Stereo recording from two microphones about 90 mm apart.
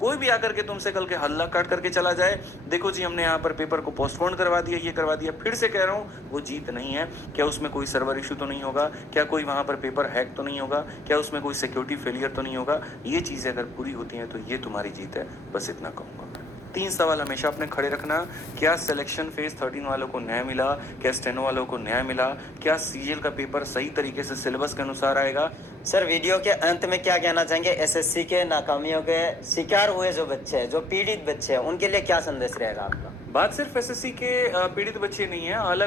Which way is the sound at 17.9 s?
30° left (ahead or behind).